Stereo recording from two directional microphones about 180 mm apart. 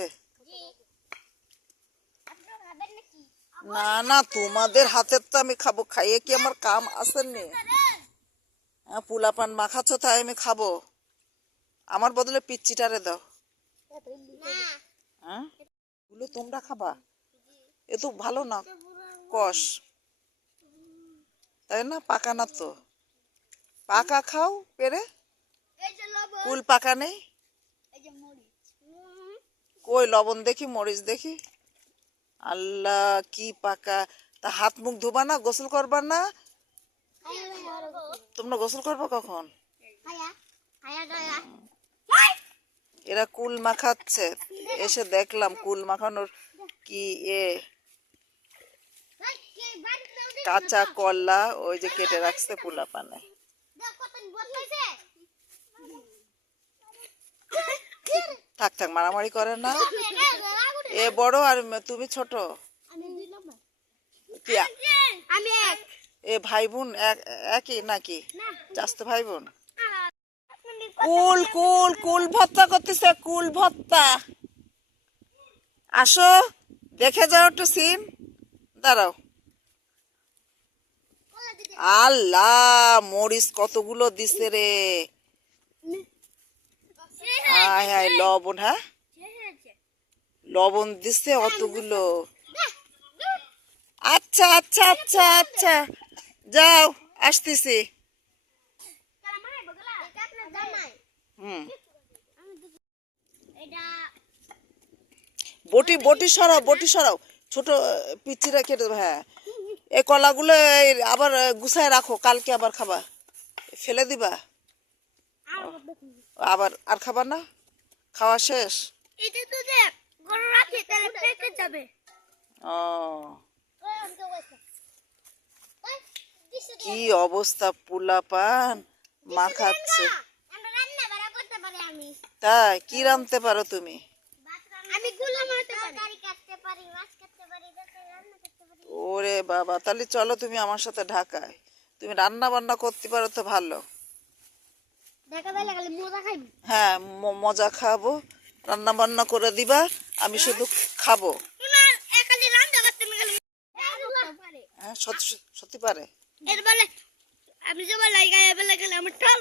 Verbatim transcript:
না না তোমাদের হাতের তো আমি খাবো, খাইয়ে কি আমার কাম আসেননি? হ্যাঁ পোলাপান মাখাচ্ছ তাই আমি খাবো, আমার বদলে পিচ্চিটারে দাও। হ্যাঁ এগুলো তোমরা খাবা? এ তো ভালো না, কষ তাই না? পাকা না তো, পাকা খাও পেরে, কুল পাকা নেই। কই লবণ দেখি, মরিচ দেখি। আল্লাহ কি পাকা! তা হাত মুখ ধোবা না, গোসল করবা না? তোমরা গোসল করবো কখন? এরা কুল মাখাচ্ছে, এসে দেখলাম কুল মাখানোর কি এ কাঁচা কলা ওই যে কেটে রাখছে পোলা পানে। থাক থাক মারামারি করে না, এ বড় আর তুমি ছোট। এ ভাই বোন একই নাকি? চাস্তো ভাই বোন? কুল কুল কুল ভর্তা করতেছে, কুল ভর্তা। আসো দেখে যাও একটু সিন, দাঁড়াও। আল্লাহ মরিচ কতগুলো দিছে রে, হায় হায় লবণ, হ্যাঁ লবণ দিছে অতগুলো। আচ্ছা আচ্ছা আচ্ছা আচ্ছা যাও আসতেছি। হুম বটি বটি সরাও, বটি সরাও, ছোট পিচিরা কেটে দেবো। হ্যাঁ এই কলাগুলো আবার গুছায় রাখো, কালকে আবার খাবা, ফেলে দিবা আবার আর খাবা না? খাওয়া শেষ? ও কি অবস্থা, পোলাপান মাখাচ্ছে। তাই কি রাঁধতে পারো তুমি? ওরে বাবা, তাহলে চলো তুমি আমার সাথে ঢাকায়, তুমি রান্না বান্না করতে পারো তো ভালো। হ্যাঁ মজা খাবো, রান্না বান্না করে দিবা, আমি শুধু খাবো। হ্যাঁ সত্যি সত্যি পারে।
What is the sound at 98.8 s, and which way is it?
Children playing, 30° left (ahead or behind).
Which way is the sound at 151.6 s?
90° right.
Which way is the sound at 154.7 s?
5° left (ahead or behind).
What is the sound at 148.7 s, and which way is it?
A man's voice, 10° right (ahead or behind).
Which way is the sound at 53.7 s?
40° right (ahead or behind).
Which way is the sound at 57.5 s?
10° right (ahead or behind).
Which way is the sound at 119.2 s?
80° right.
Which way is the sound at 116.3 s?
Centre (ahead or behind).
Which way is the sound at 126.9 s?
Centre (ahead or behind).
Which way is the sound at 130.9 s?
35° right (ahead or behind).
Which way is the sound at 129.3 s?
20° left (ahead or behind).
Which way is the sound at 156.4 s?
90° right.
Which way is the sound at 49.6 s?
85° right.